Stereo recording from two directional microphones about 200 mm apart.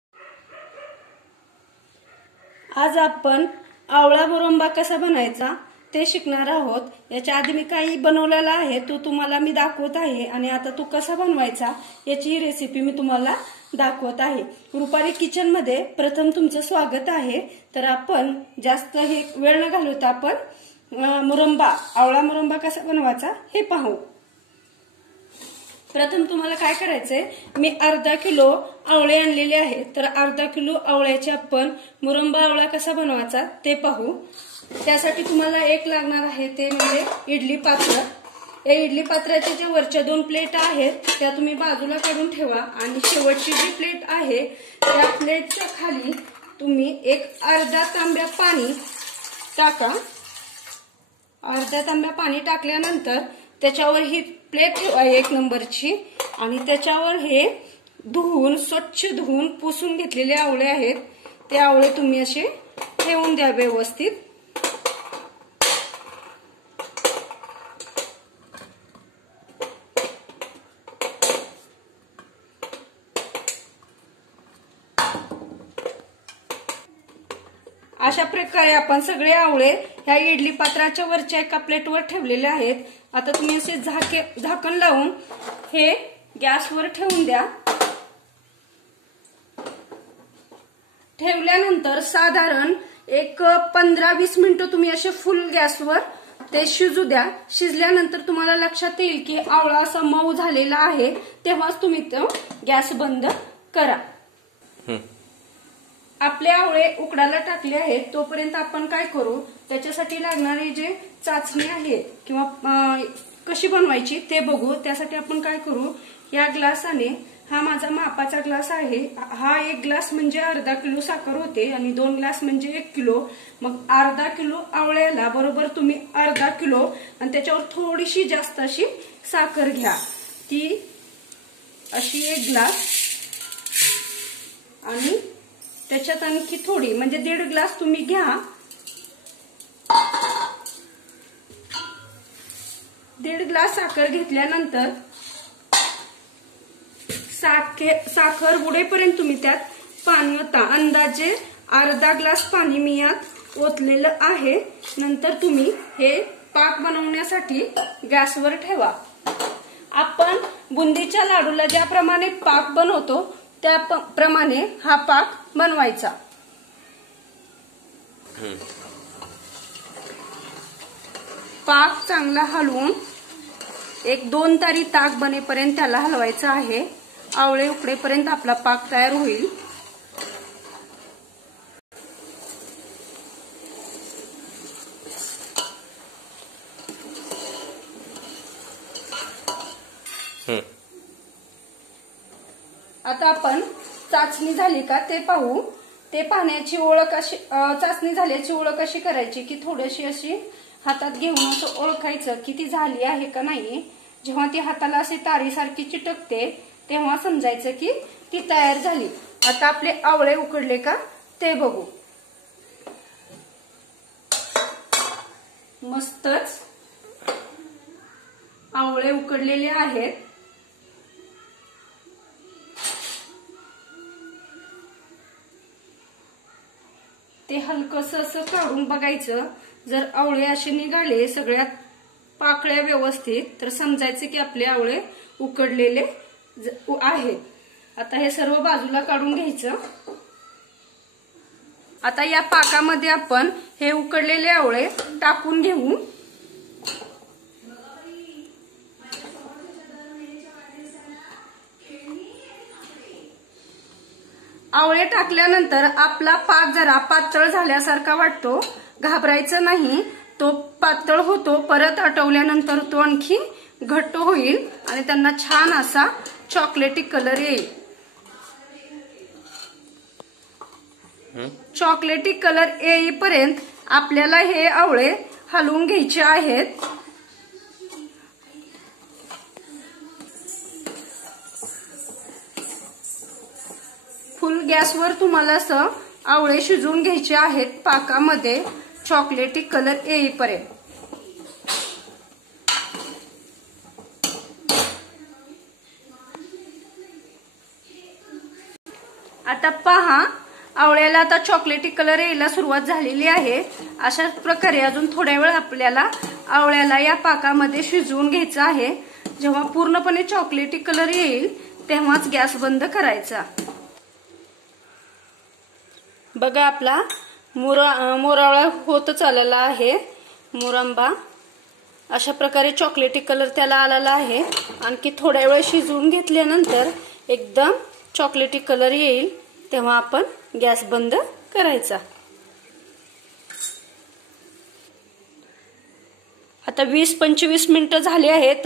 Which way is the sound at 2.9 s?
35° left (ahead or behind).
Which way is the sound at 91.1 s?
30° left (ahead or behind).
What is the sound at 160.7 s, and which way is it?
A woman's voice, 35° left (ahead or behind).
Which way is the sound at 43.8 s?
40° left (ahead or behind).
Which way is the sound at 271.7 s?
5° right (ahead or behind).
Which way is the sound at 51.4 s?
35° left (ahead or behind).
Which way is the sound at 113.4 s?
35° left (ahead or behind).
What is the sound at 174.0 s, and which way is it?
Speech, 10° right (ahead or behind).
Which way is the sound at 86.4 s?
40° left (ahead or behind).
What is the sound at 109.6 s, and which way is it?
A woman's voice, 30° left (ahead or behind).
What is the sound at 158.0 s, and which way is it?
A woman's voice, 55° left (ahead or behind).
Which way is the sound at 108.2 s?
10° left (ahead or behind).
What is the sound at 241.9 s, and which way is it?
A woman's voice, centre (ahead or behind).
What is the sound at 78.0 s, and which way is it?
A woman's voice, 30° left (ahead or behind).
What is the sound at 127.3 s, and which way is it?
A woman's voice, 40° left (ahead or behind).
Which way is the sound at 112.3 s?
35° left (ahead or behind).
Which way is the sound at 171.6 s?
5° right (ahead or behind).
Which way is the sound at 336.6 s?
Centre (ahead or behind).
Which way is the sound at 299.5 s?
5° right (ahead or behind).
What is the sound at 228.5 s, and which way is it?
A woman's voice, 40° left (ahead or behind).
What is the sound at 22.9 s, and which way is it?
A woman's voice, 40° left (ahead or behind).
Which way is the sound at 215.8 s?
20° left (ahead or behind).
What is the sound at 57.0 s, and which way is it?
A woman's voice, 35° left (ahead or behind).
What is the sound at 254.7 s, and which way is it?
A woman's voice, 15° right (ahead or behind).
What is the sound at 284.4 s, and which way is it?
Speech, 15° right (ahead or behind).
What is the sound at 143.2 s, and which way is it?
A woman's voice, 40° left (ahead or behind).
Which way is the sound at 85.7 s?
50° left (ahead or behind).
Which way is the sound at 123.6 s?
45° left (ahead or behind).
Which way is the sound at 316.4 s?
25° right (ahead or behind).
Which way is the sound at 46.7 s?
40° left (ahead or behind).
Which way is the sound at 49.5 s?
35° left (ahead or behind).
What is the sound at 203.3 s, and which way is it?
A woman's voice, 25° left (ahead or behind).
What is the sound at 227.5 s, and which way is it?
A woman's voice, 25° left (ahead or behind).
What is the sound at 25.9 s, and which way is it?
A woman's voice, 45° left (ahead or behind).